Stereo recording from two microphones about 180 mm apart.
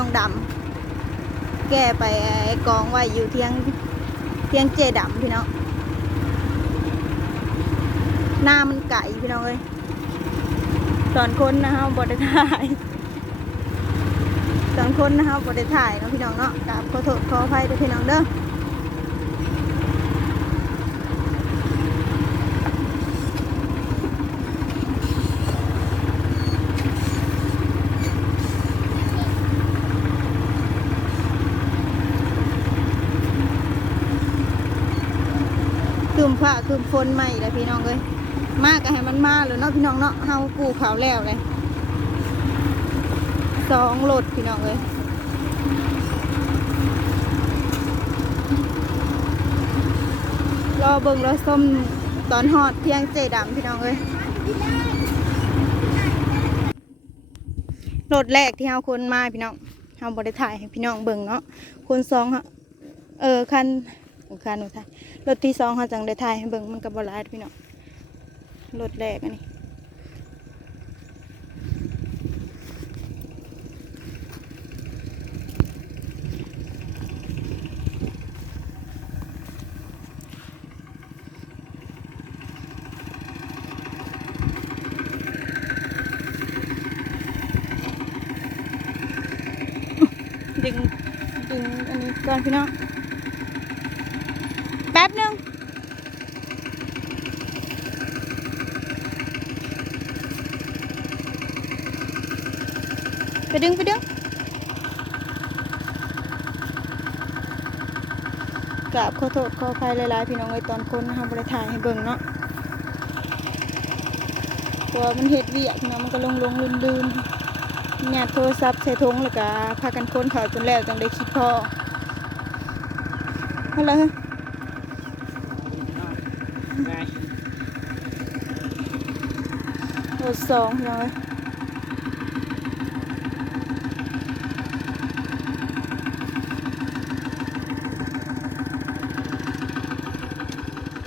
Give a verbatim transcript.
ต้องดำแก้ไปไอ้กองไว้อยู่เทียงเทียงเจดำพี่น้องหน้ามันไก่พี่น้องเลยตอนคนนะฮะบดได้ถ่ายตอนคนนะฮะบดได้ถ่ายเนาะพี่น้องเนาะกราบขอโทษขออภัยด้วยพี่น้องเด้อคืมผ้าคืมฝนใหม่เลยพี่น้องเลยมากก็ให้มันมาเลยเนาะพี่น้องเนาะเฮากูขาวแล้วเลยสองโหลดพี่น้องเลยรอเบิ่งรอส้มตอนหอดเพียงเจดำพี่น้องเลยโหลดแรกที่เฮาคนมาพี่น้องเฮาบ่ได้ถ่ายให้พี่น้องเบิ่งเนาะคนสองฮะเออคันคันหนูถ่ายรถที่สองเขาจังได้ถ่ายให้เบิ่งมันกับบอลายพี่น้องรถแรกอันนี้ดึงดึงอันนี้ก่อนพี่น้องแป๊บนึงไปดึงไปดึงกราบขอโทษขออภัยหลายๆพี่น้องเลยตอนคนนะคะบริถ่ายให้เบิ่งเนาะตัวมันเห็ดเวียกเนาะมันก็ลงลงลื่นลื่นหยาดโทรศัพท์ใส่ถุงแล้วก็พากันค้นเขาจนแล้วจังได้คิดพออะไรฮะรถสองเลย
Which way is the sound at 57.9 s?
5° right (ahead or behind).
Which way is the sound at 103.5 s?
Centre (ahead or behind).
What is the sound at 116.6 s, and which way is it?
Speech, 25° left (ahead or behind).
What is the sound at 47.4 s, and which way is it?
Vehicle, 15° left (ahead or behind).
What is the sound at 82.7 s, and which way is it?
Vehicle, 20° left (ahead or behind).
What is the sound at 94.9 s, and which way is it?
Vehicle, 10° left (ahead or behind).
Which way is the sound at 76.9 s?
45° right (ahead or behind).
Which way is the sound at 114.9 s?
45° left (ahead or behind).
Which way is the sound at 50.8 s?
30° right (ahead or behind).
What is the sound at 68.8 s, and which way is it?
Speech, centre (ahead or behind).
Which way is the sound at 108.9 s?
10° right (ahead or behind).